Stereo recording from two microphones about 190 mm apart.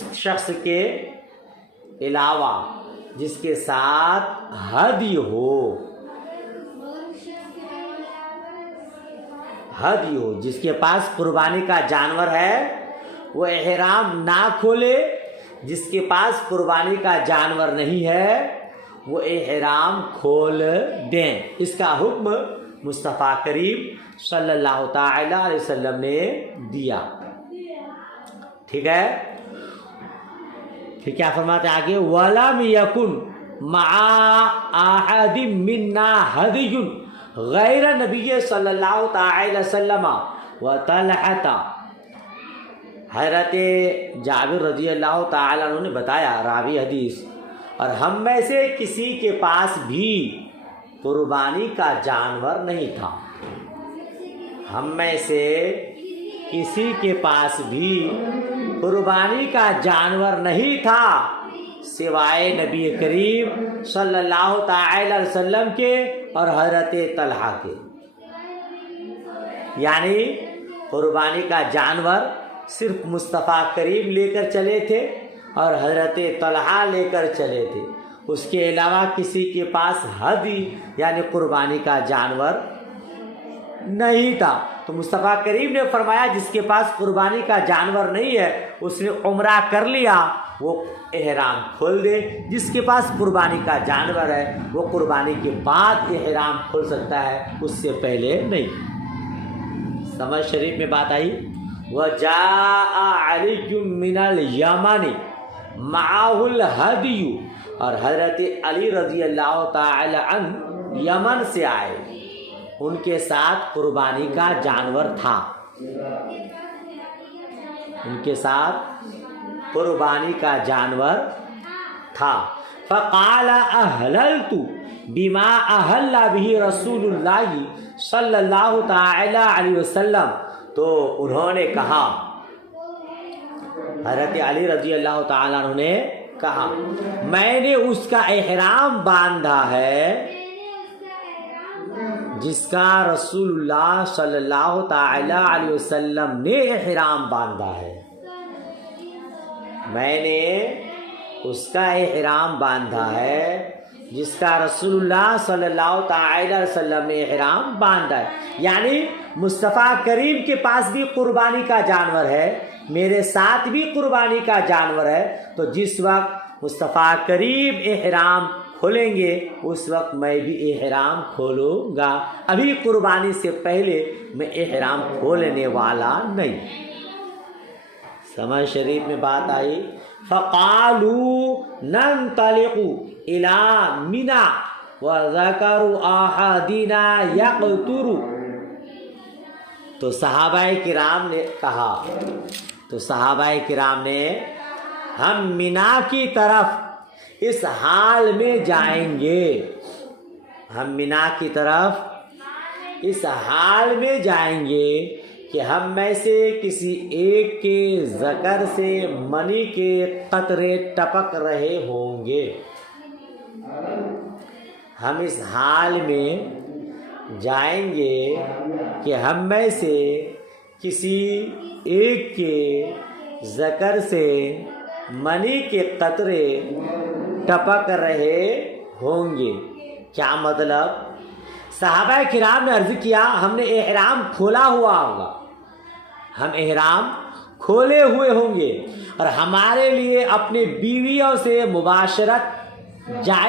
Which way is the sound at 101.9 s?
15° right (ahead or behind).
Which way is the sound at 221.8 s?
20° right (ahead or behind).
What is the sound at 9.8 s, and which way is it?
Speech, 15° right (ahead or behind).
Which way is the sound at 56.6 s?
30° right (ahead or behind).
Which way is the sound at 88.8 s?
10° right (ahead or behind).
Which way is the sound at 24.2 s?
25° right (ahead or behind).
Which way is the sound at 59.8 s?
30° right (ahead or behind).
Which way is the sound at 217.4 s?
20° right (ahead or behind).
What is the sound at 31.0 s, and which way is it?
A man's voice, 35° right (ahead or behind).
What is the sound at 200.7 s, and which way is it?
Speech, 15° right (ahead or behind).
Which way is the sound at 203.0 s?
20° right (ahead or behind).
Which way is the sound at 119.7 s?
20° right (ahead or behind).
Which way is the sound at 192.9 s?
25° right (ahead or behind).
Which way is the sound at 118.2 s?
25° right (ahead or behind).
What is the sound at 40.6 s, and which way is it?
A man's voice, 35° right (ahead or behind).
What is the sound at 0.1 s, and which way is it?
Speech, 15° right (ahead or behind).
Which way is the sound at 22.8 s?
15° right (ahead or behind).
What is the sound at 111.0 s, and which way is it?
Speech, 20° right (ahead or behind).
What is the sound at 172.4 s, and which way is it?
A man's voice, 25° right (ahead or behind).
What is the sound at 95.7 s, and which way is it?
Speech, 20° right (ahead or behind).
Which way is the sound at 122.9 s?
30° right (ahead or behind).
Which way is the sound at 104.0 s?
30° right (ahead or behind).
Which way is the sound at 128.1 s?
25° right (ahead or behind).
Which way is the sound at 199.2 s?
30° right (ahead or behind).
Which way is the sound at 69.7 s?
10° right (ahead or behind).